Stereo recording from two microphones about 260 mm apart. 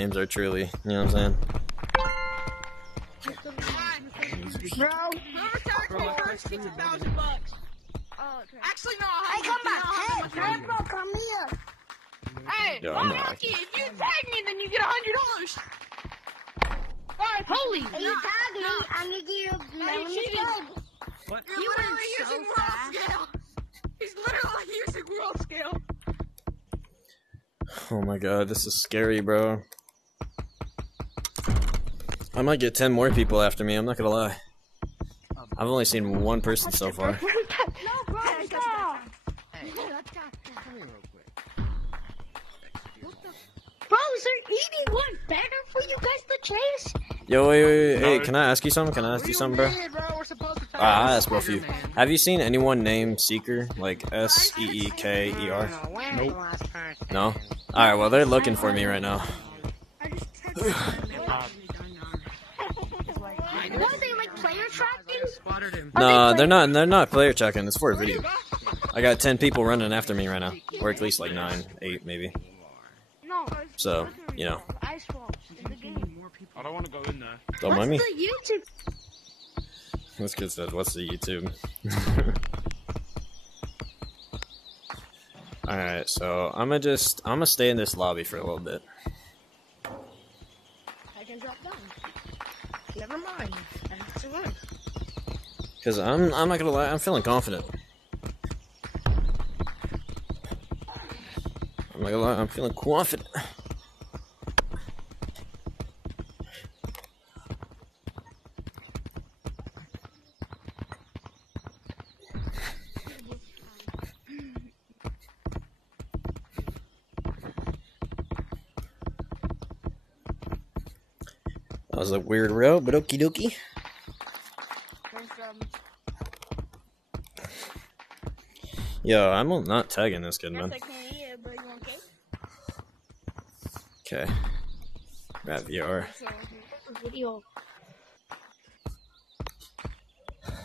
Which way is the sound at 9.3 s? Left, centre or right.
Centre.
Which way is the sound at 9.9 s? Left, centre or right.
Centre.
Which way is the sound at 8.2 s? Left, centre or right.
Left.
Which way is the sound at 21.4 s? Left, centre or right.
Right.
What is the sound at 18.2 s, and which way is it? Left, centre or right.
Speech, centre.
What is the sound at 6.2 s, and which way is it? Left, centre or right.
Speech, right.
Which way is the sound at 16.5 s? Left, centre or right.
Centre.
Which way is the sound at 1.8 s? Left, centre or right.
Centre.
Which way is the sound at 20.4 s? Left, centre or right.
Centre.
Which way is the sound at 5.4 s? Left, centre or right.
Right.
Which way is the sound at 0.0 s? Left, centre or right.
Centre.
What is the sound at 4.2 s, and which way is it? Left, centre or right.
Music, centre.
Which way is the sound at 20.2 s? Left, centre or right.
Left.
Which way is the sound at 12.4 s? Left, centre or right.
Centre.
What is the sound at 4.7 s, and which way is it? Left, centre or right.
Speech, left.